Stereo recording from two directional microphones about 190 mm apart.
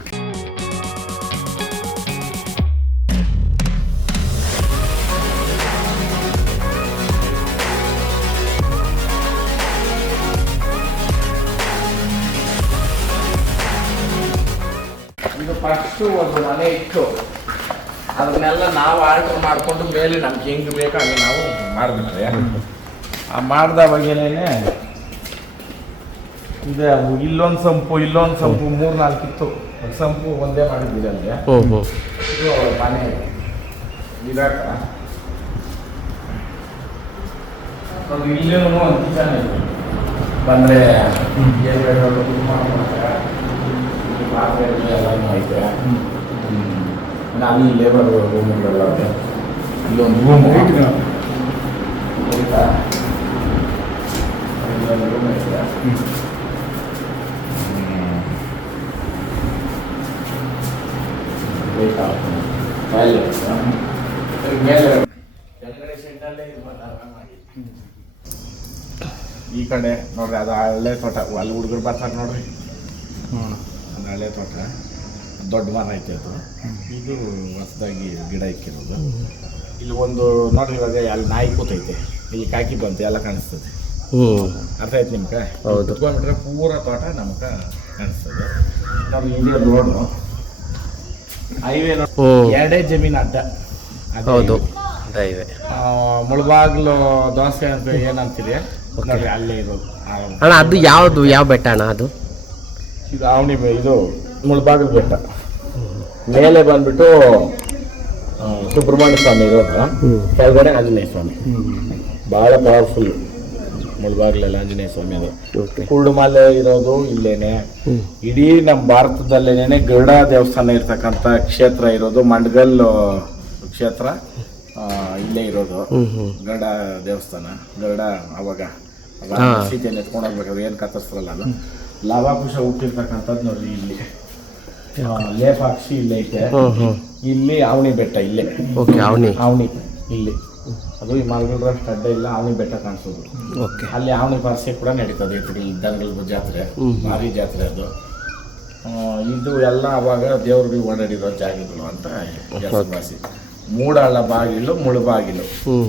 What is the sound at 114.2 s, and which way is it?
Speech, 40° right (ahead or behind).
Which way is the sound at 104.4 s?
35° right (ahead or behind).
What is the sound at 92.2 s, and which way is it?
A man's voice, 5° right (ahead or behind).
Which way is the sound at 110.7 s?
40° right (ahead or behind).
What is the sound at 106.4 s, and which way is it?
A man's voice, 30° right (ahead or behind).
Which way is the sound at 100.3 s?
5° right (ahead or behind).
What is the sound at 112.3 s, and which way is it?
Speech, 40° right (ahead or behind).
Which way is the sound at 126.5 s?
15° right (ahead or behind).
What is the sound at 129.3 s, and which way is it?
Speech, centre (ahead or behind).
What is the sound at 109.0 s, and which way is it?
A man's voice, centre (ahead or behind).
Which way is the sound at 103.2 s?
45° right (ahead or behind).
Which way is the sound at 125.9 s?
Centre (ahead or behind).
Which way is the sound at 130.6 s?
15° right (ahead or behind).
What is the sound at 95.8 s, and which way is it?
Speech, 60° right (ahead or behind).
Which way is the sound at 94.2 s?
Centre (ahead or behind).